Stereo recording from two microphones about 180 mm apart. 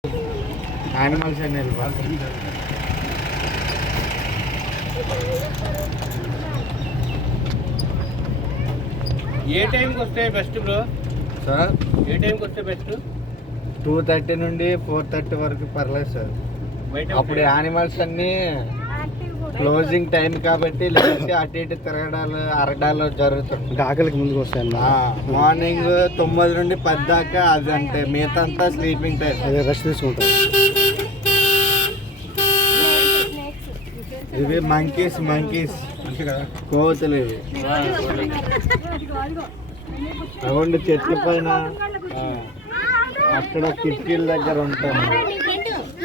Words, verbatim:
Animals అని వెళ్ళిపోతుంది. ఏ టైంకి వస్తే బెస్ట్ బ్రో? సార్ ఏ టైంకి వస్తే బెస్ట్? టూ థర్టీ నుండి ఫోర్ థర్టీ వరకు పర్లేదు సార్. అప్పుడు యానిమల్స్ అన్నీ క్లోజింగ్ టైం కాబట్టి లేకపోతే అటు ఇటు తిరగడాలు అరగడాలు జరుగుతుంది. ఆకలికి ముందుకు వస్తాయి. మార్నింగ్ తొమ్మిది నుండి పది దాకా అది అంటే మిగతా అంతా స్లీపింగ్ టైం, అదే రెస్ట్ తీసుకుంటాం. ఇవి మంకీస్ మంకీస్ కోతులు. ఇవి రౌండ్ చెట్ల పైన అక్కడ కిటికీల దగ్గర ఉంటాం.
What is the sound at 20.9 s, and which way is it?
Speech, 20° left (ahead or behind).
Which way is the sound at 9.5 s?
25° right (ahead or behind).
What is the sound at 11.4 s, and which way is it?
Speech, 45° left (ahead or behind).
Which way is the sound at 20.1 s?
60° left (ahead or behind).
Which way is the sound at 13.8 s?
45° left (ahead or behind).